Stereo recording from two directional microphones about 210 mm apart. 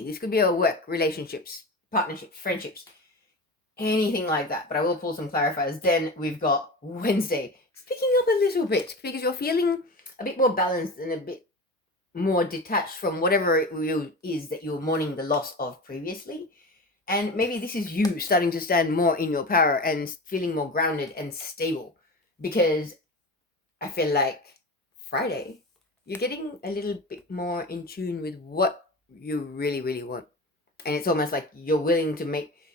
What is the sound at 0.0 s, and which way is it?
Speech, 45° left (ahead or behind).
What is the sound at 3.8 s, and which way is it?
Speech, 45° left (ahead or behind).